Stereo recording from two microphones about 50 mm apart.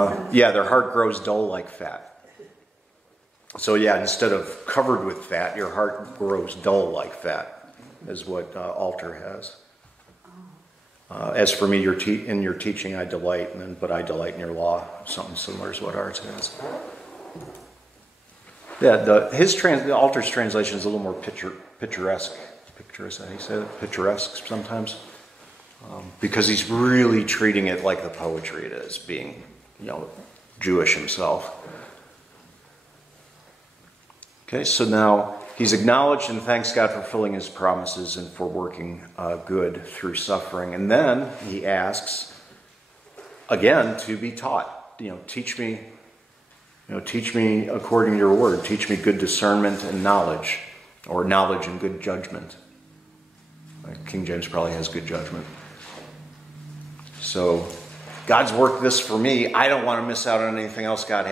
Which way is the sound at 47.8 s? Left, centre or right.
Centre.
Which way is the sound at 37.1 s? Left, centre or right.
Left.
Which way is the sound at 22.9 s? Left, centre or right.
Left.